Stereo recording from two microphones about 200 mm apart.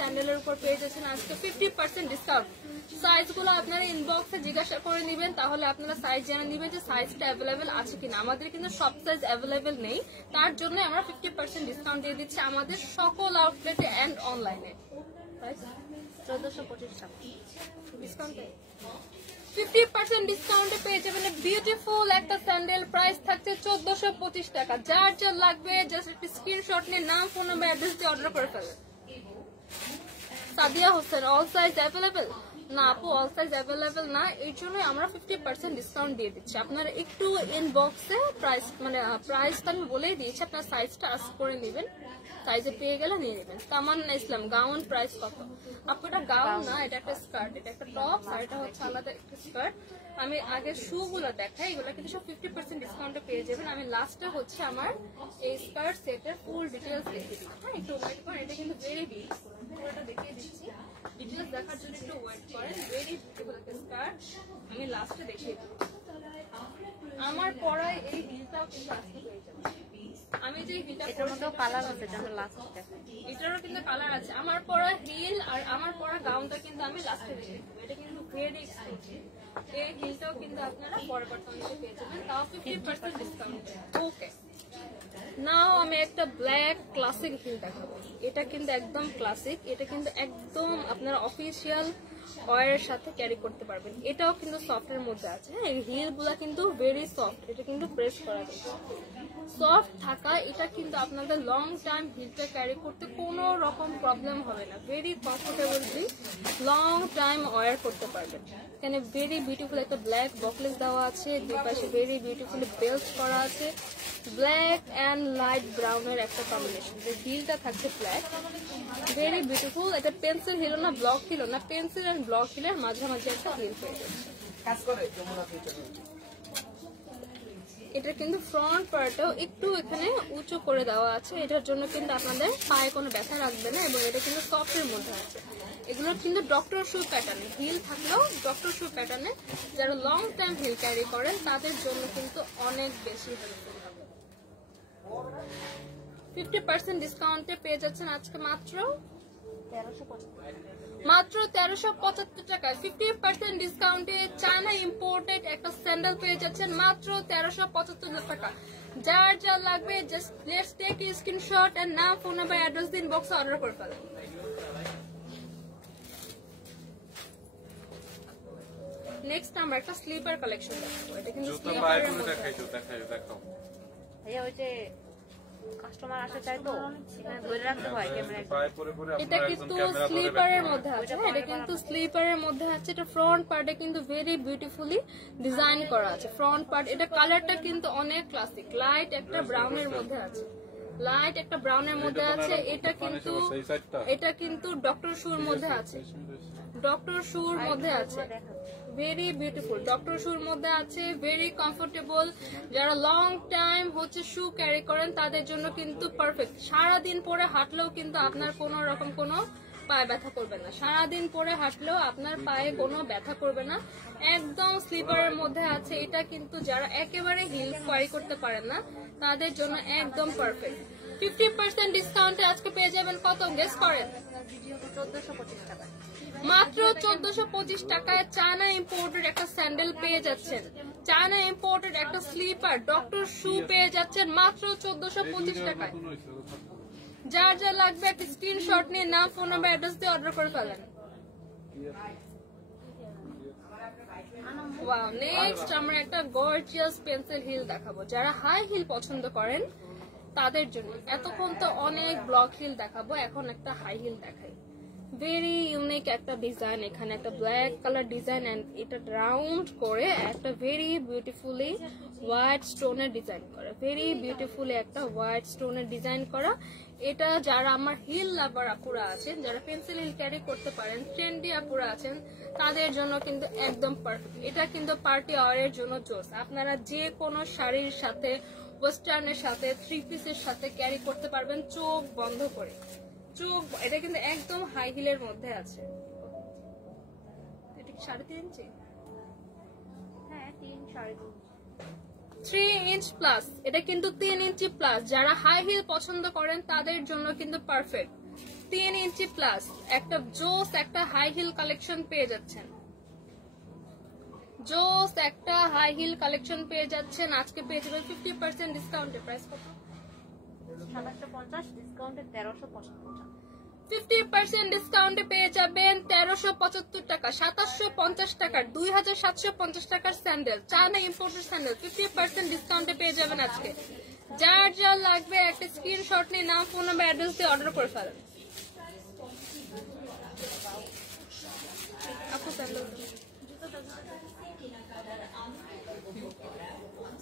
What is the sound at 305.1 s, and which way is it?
A woman's voice, 20° right (ahead or behind).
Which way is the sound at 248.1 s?
15° right (ahead or behind).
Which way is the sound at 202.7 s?
20° right (ahead or behind).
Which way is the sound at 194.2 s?
15° right (ahead or behind).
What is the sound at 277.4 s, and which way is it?
A woman's voice, 15° right (ahead or behind).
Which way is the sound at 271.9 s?
15° right (ahead or behind).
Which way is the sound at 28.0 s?
15° right (ahead or behind).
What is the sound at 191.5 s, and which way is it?
Speech, 55° right (ahead or behind).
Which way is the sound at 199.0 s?
20° right (ahead or behind).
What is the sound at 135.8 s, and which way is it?
Speech, 20° right (ahead or behind).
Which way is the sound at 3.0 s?
20° right (ahead or behind).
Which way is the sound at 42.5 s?
20° right (ahead or behind).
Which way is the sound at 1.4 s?
20° right (ahead or behind).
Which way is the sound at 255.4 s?
25° right (ahead or behind).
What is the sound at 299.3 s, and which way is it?
A woman's voice, 20° right (ahead or behind).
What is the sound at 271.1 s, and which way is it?
Speech, 50° right (ahead or behind).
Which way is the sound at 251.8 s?
20° right (ahead or behind).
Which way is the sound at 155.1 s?
55° right (ahead or behind).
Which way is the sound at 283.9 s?
15° right (ahead or behind).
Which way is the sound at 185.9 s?
20° right (ahead or behind).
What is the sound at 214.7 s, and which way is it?
Music, 20° right (ahead or behind).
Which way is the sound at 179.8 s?
20° right (ahead or behind).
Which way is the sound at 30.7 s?
20° right (ahead or behind).